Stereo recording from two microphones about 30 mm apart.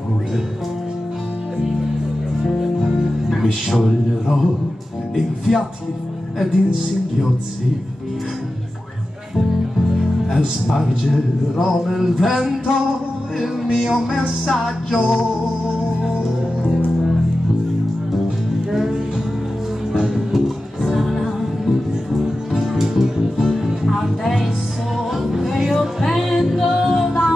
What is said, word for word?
Mi scioglierò in fiati ed in singhiozzi e spargerò nel vento il mio messaggio. Adesso che io prendo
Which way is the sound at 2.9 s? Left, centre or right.
Centre.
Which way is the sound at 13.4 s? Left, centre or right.
Centre.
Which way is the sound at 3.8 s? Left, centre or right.
Centre.